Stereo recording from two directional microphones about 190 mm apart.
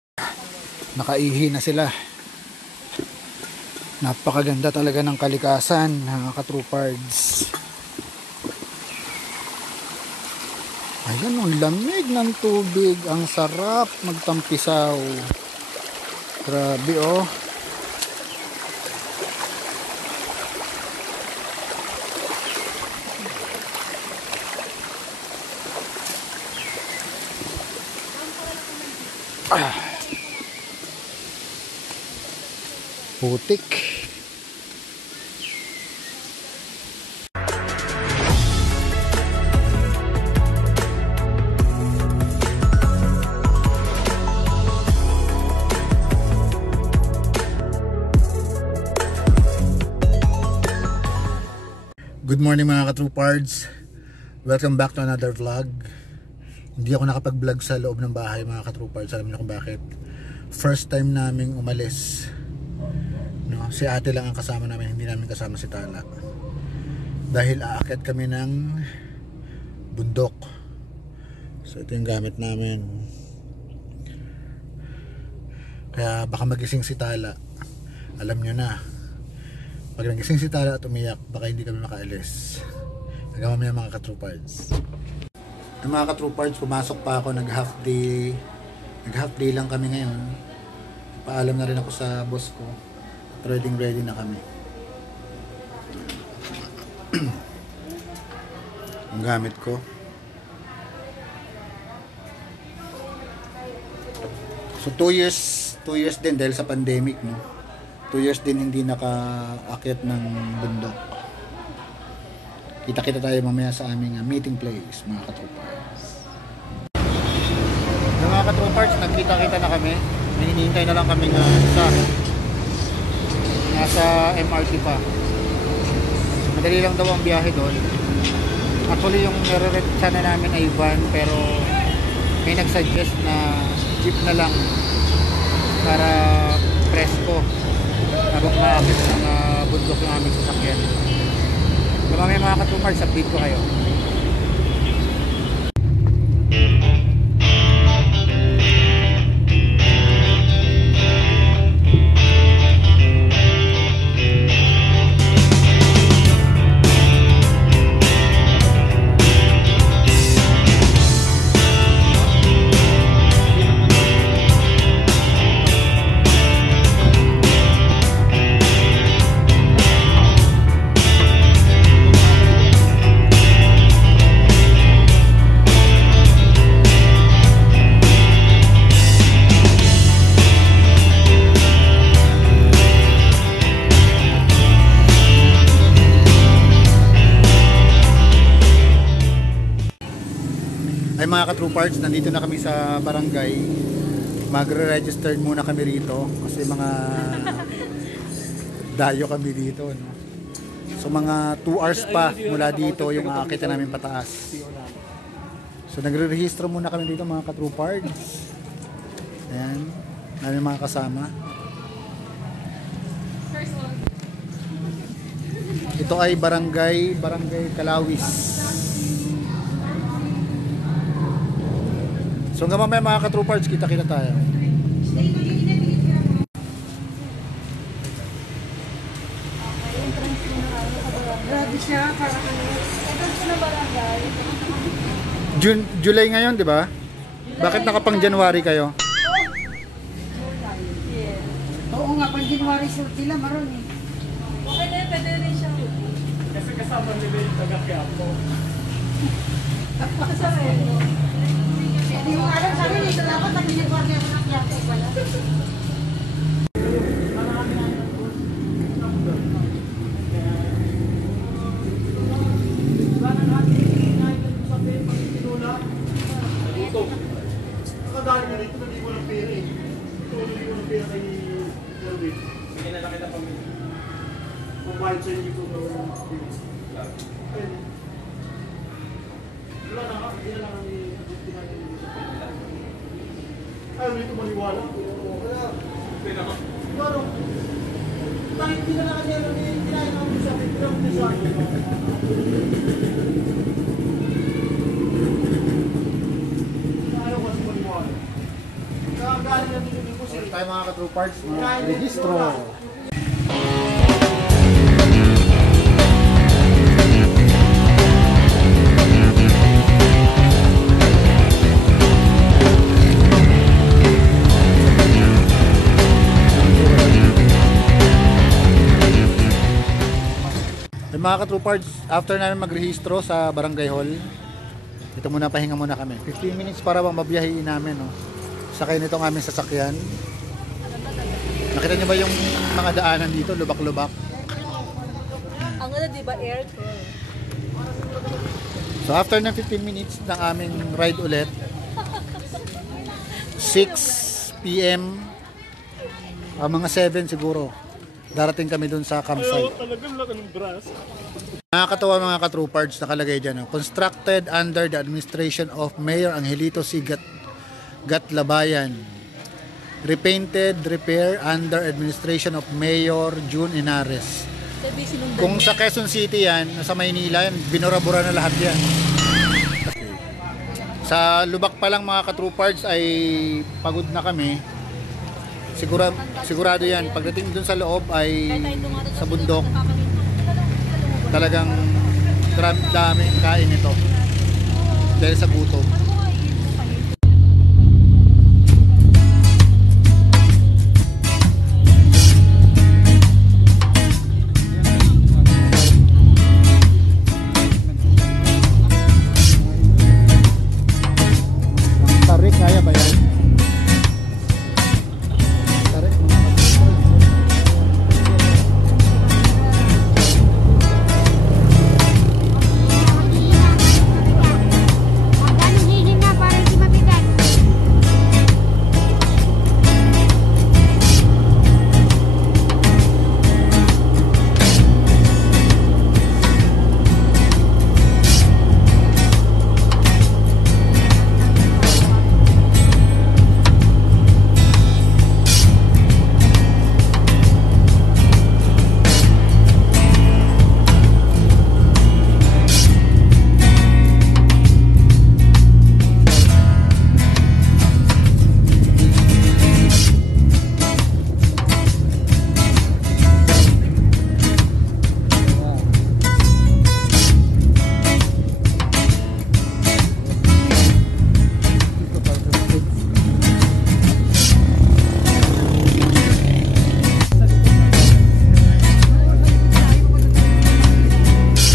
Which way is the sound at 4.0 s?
Centre (ahead or behind).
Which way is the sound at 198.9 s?
10° left (ahead or behind).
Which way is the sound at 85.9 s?
5° right (ahead or behind).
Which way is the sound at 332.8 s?
5° left (ahead or behind).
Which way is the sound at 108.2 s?
Centre (ahead or behind).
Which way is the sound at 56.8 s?
5° right (ahead or behind).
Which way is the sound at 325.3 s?
5° left (ahead or behind).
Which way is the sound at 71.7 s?
30° right (ahead or behind).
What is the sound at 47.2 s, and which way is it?
Music, centre (ahead or behind).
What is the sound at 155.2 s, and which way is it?
Music, centre (ahead or behind).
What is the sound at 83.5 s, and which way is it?
A man's voice, 10° right (ahead or behind).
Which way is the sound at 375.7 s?
10° left (ahead or behind).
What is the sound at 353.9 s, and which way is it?
Speech, centre (ahead or behind).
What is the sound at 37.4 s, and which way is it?
Music, centre (ahead or behind).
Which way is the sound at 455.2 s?
Centre (ahead or behind).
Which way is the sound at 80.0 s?
10° right (ahead or behind).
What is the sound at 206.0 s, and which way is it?
A man's voice, 10° left (ahead or behind).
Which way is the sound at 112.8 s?
5° right (ahead or behind).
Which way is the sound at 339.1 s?
Centre (ahead or behind).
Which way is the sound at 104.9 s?
5° right (ahead or behind).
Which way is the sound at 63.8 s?
5° right (ahead or behind).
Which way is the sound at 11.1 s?
20° right (ahead or behind).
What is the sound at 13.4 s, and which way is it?
Speech, 10° right (ahead or behind).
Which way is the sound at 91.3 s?
5° right (ahead or behind).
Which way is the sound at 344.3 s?
5° left (ahead or behind).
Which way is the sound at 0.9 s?
10° right (ahead or behind).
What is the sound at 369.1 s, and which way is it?
Music, centre (ahead or behind).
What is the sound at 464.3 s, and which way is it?
Music, centre (ahead or behind).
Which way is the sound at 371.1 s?
5° left (ahead or behind).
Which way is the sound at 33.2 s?
Centre (ahead or behind).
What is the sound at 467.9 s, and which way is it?
Music, centre (ahead or behind).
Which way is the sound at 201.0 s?
10° left (ahead or behind).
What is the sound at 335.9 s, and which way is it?
Speech, 20° right (ahead or behind).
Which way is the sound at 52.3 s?
Centre (ahead or behind).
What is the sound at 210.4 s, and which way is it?
A man's voice, 15° left (ahead or behind).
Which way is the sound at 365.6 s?
5° right (ahead or behind).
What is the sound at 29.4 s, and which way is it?
Speech, 5° right (ahead or behind).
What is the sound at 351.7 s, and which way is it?
A man's voice, centre (ahead or behind).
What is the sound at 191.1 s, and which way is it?
A man's voice, 5° left (ahead or behind).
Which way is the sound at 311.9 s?
Centre (ahead or behind).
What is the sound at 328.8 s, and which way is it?
Speech, 10° right (ahead or behind).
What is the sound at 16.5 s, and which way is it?
Speech, 10° right (ahead or behind).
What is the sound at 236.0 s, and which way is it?
Speech, 10° right (ahead or behind).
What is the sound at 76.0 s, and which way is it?
A man's voice, 5° right (ahead or behind).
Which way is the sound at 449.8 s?
Centre (ahead or behind).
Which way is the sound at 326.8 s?
5° left (ahead or behind).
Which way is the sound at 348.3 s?
5° left (ahead or behind).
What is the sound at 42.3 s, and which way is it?
Music, centre (ahead or behind).